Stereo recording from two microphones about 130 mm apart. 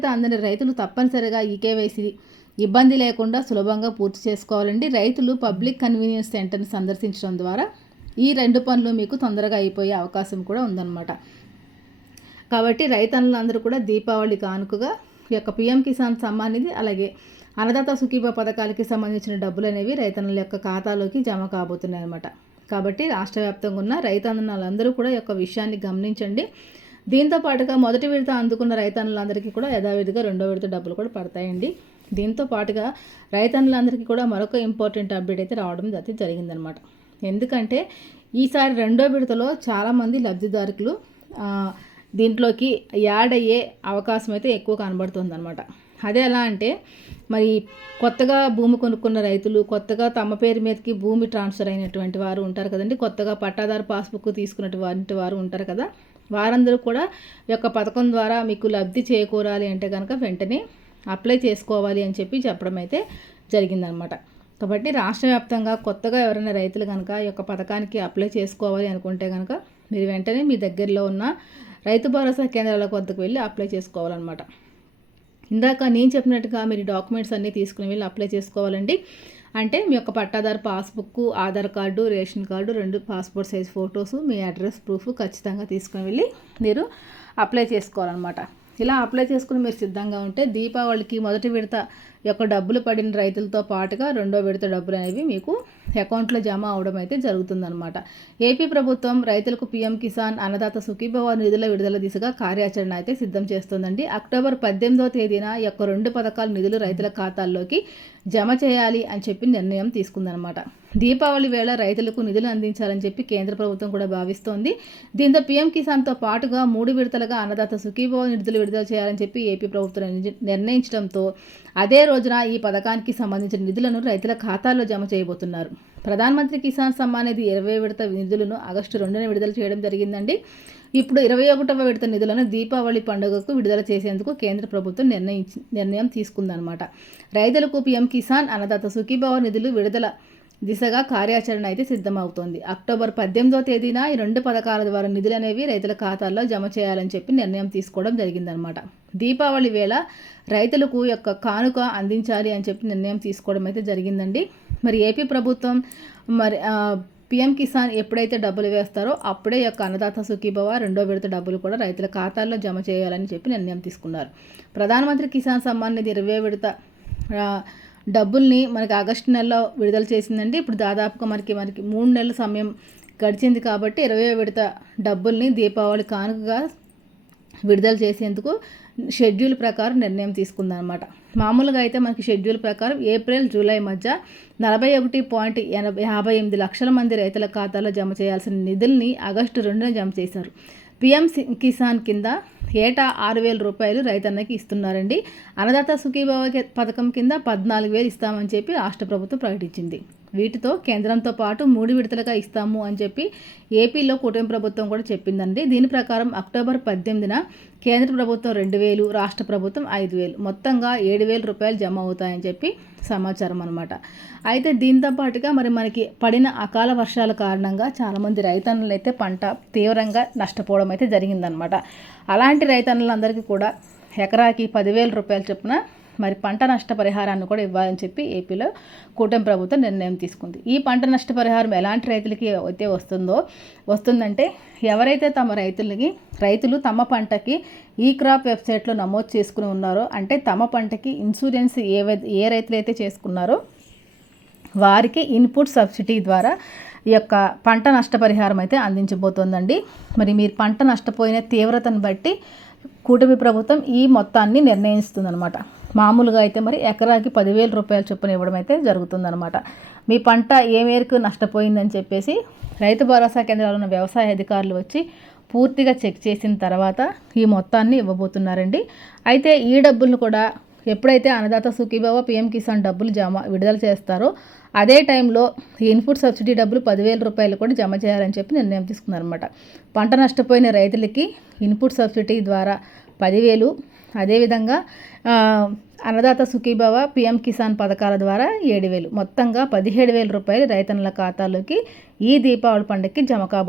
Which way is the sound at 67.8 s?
15° right (ahead or behind).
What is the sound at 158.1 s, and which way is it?
Speech, 25° right (ahead or behind).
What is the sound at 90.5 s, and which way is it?
Speech, 30° right (ahead or behind).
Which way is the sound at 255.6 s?
35° left (ahead or behind).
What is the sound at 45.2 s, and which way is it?
Speech, 20° right (ahead or behind).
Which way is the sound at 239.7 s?
25° left (ahead or behind).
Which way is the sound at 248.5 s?
20° left (ahead or behind).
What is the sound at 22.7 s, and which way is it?
A woman's voice, 25° right (ahead or behind).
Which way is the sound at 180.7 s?
20° right (ahead or behind).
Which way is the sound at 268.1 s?
15° right (ahead or behind).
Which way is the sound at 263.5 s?
Centre (ahead or behind).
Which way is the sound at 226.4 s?
10° right (ahead or behind).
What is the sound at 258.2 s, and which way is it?
Speech, 30° left (ahead or behind).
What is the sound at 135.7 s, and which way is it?
A woman's voice, 30° right (ahead or behind).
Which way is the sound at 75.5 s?
15° right (ahead or behind).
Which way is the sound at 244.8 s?
15° left (ahead or behind).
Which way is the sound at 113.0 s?
25° right (ahead or behind).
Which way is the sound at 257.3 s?
45° left (ahead or behind).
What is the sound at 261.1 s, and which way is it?
A woman's voice, 15° left (ahead or behind).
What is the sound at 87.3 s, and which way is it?
A woman's voice, 20° right (ahead or behind).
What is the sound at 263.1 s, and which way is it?
Speech, 25° right (ahead or behind).